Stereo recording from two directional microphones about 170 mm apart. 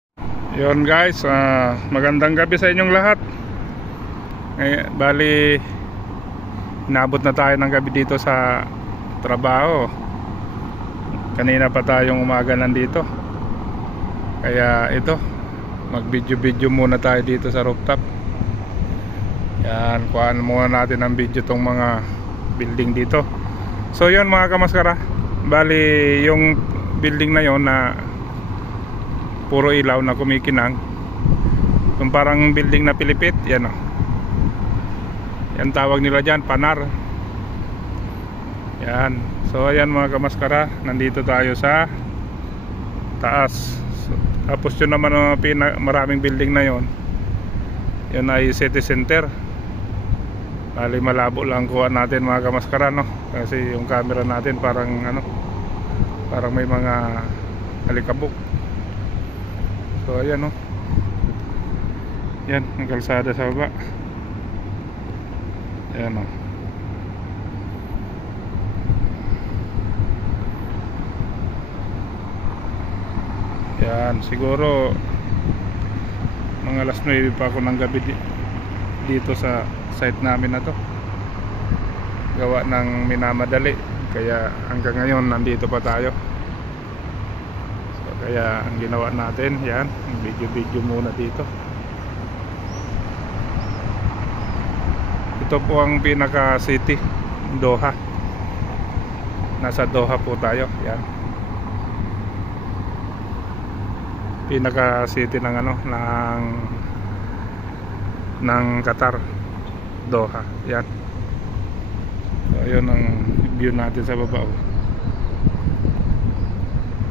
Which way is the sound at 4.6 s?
10° left (ahead or behind).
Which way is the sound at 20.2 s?
20° left (ahead or behind).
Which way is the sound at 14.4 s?
10° left (ahead or behind).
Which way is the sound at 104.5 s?
20° left (ahead or behind).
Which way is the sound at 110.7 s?
5° left (ahead or behind).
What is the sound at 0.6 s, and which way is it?
Speech, 5° left (ahead or behind).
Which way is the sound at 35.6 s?
5° left (ahead or behind).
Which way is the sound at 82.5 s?
5° right (ahead or behind).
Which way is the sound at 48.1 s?
10° left (ahead or behind).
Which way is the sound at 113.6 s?
Centre (ahead or behind).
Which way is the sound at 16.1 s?
Centre (ahead or behind).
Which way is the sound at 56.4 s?
5° left (ahead or behind).